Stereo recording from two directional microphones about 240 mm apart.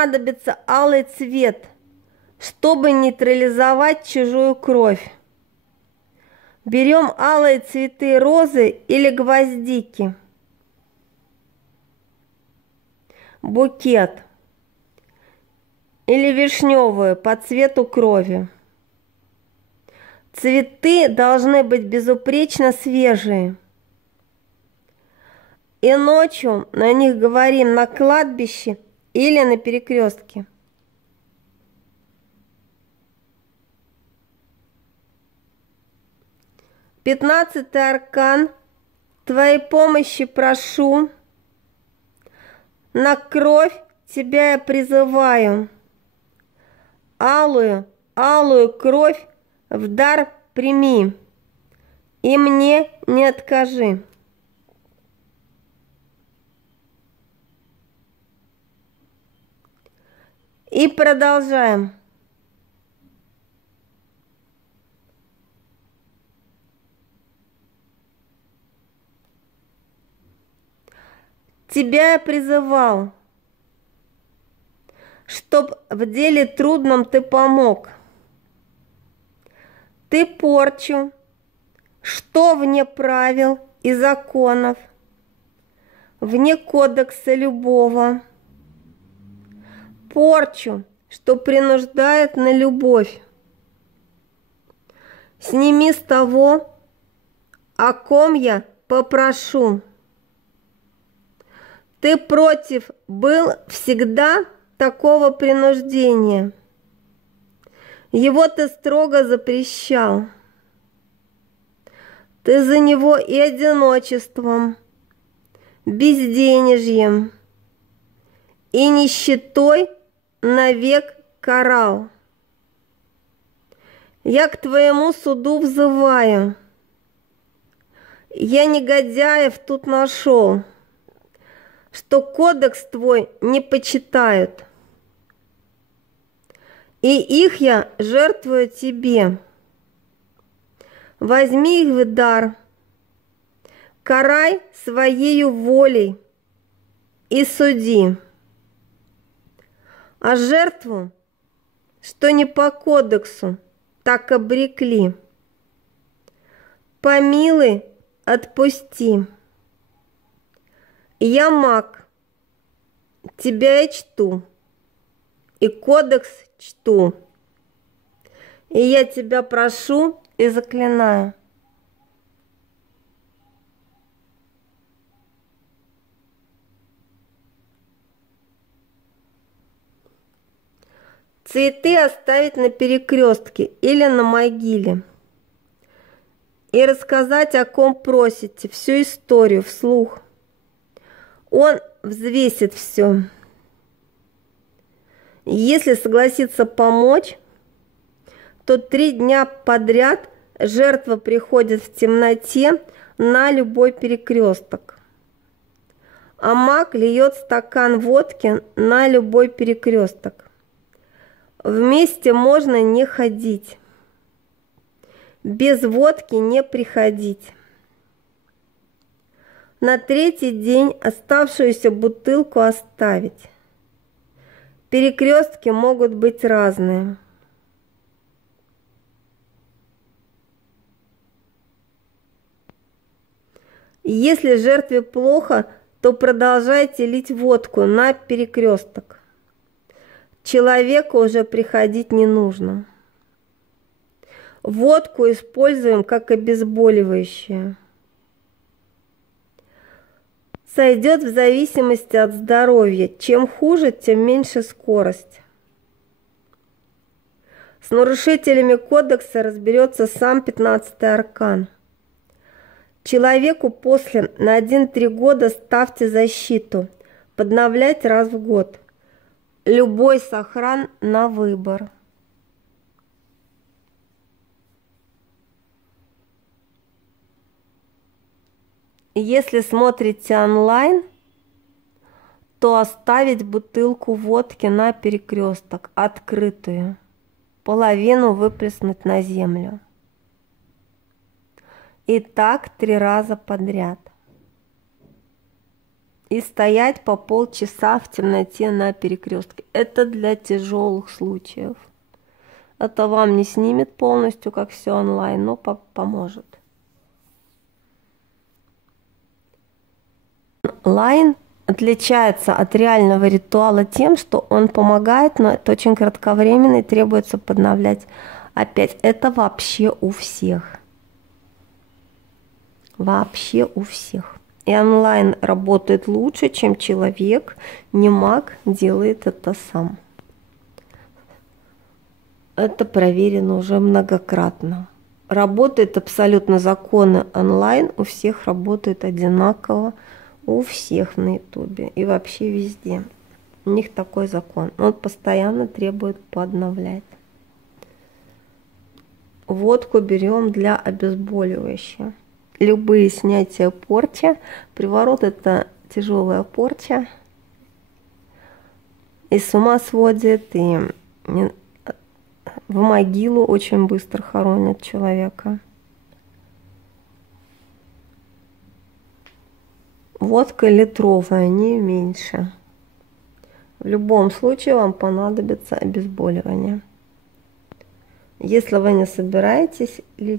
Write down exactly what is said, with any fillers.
Понадобится алый цвет, чтобы нейтрализовать чужую кровь. Берем алые цветы розы или гвоздики. Букет или вишневую по цвету крови. Цветы должны быть безупречно свежие. И ночью на них говорим на кладбище или на перекрестке. Пятнадцатый аркан. Твоей помощи прошу. На кровь тебя я призываю. Алую, алую кровь в дар прими. И мне не откажи. И продолжаем. Тебя я призывал, чтоб в деле трудном ты помог. Ты порчу, что вне правил и законов, вне кодекса любого. Порчу, что принуждает на любовь. Сними с того, о ком я попрошу. Ты против был всегда такого принуждения. Его ты строго запрещал. Ты за него и одиночеством, безденежьем и нищетой навек карал. Я к твоему суду взываю. Я негодяев тут нашел, что кодекс твой не почитают. И их я жертвую тебе. Возьми их в дар, карай своею волей и суди. А жертву, что не по кодексу, так обрекли, помилуй, отпусти. Я маг, тебя я чту, и кодекс чту, и я тебя прошу и заклинаю. Цветы оставить на перекрестке или на могиле и рассказать, о ком просите, всю историю вслух. Он взвесит все. Если согласится помочь, то три дня подряд жертва приходит в темноте на любой перекресток. А маг льет стакан водки на любой перекресток. Вместе можно не ходить. Без водки не приходить. На третий день оставшуюся бутылку оставить. Перекрестки могут быть разные. Если жертве плохо, то продолжайте лить водку на перекресток. Человеку уже приходить не нужно. Водку используем как обезболивающее. Сойдет в зависимости от здоровья. Чем хуже, тем меньше скорость. С нарушителями кодекса разберется сам пятнадцатый аркан. Человеку после на один-три года ставьте защиту. Подновлять раз в год. Любой сохран на выбор. Если смотрите онлайн, то оставить бутылку водки на перекресток, открытую. Половину выплеснуть на землю. И так три раза подряд. И стоять по полчаса в темноте на перекрестке. Это для тяжелых случаев. Это вам не снимет полностью, как все онлайн, но поможет. Онлайн отличается от реального ритуала тем, что он помогает, но это очень кратковременно и требуется подновлять опять. Это вообще у всех. Вообще у всех. И онлайн работает лучше, чем человек, не маг, делает это сам. Это проверено уже многократно. Работает абсолютно законы онлайн, у всех работает одинаково. У всех на ютубе и вообще везде. У них такой закон. Он постоянно требует подновлять. Водку берем для обезболивающего. Любые снятия порчи. Приворот — это тяжелая порча. И с ума сводит, и в могилу очень быстро хоронят человека. Водка литровая, не меньше. В любом случае вам понадобится обезболивание. Если вы не собираетесь лить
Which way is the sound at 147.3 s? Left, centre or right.
Right.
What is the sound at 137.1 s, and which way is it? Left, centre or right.
A man's voice, right.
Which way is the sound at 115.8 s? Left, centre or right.
Right.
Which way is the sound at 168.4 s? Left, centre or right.
Right.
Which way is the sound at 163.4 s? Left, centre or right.
Right.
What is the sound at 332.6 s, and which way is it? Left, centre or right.
Speech, right.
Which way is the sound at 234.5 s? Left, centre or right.
Right.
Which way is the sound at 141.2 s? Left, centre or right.
Right.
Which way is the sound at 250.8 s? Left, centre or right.
Right.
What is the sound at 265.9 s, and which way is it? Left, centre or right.
A woman's voice, right.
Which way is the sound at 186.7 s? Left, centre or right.
Right.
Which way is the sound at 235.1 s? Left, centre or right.
Right.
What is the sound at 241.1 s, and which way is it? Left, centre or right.
Speech, right.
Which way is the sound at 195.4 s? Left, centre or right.
Right.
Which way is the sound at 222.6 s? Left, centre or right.
Right.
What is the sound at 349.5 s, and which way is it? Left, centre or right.
A woman's voice, right.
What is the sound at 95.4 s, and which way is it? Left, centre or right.
Speech, right.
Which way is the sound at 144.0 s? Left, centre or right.
Right.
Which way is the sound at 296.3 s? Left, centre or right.
Right.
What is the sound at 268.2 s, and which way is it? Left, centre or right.
A woman's voice, right.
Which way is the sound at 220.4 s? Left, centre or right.
Right.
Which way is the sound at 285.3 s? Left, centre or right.
Right.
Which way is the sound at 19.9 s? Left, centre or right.
Right.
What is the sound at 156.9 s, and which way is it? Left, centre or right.
Speech, right.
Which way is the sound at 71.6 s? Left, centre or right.
Right.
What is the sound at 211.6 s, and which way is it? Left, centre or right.
Speech, right.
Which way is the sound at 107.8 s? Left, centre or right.
Right.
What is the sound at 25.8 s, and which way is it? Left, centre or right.
Speech, right.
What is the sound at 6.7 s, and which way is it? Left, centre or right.
Speech, right.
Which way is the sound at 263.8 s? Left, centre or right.
Right.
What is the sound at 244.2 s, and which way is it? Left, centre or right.
Whispering, right.